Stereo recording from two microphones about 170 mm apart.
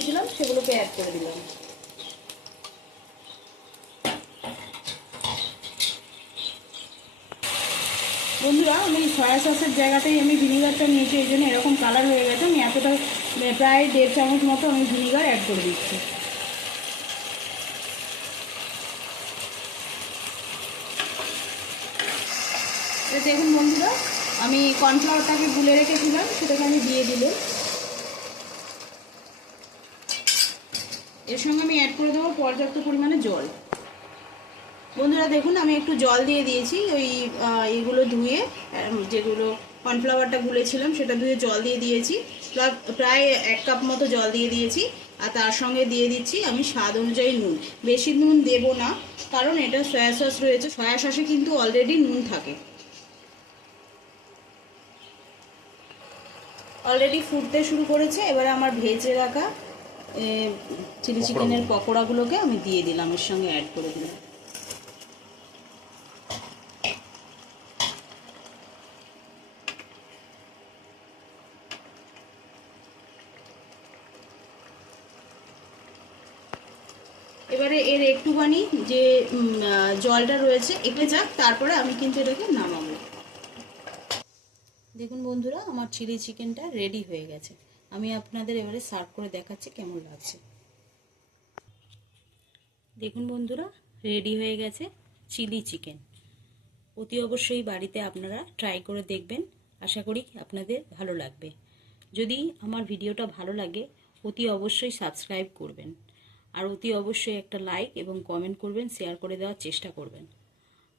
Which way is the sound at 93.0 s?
70° right (ahead or behind).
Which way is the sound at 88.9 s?
55° right (ahead or behind).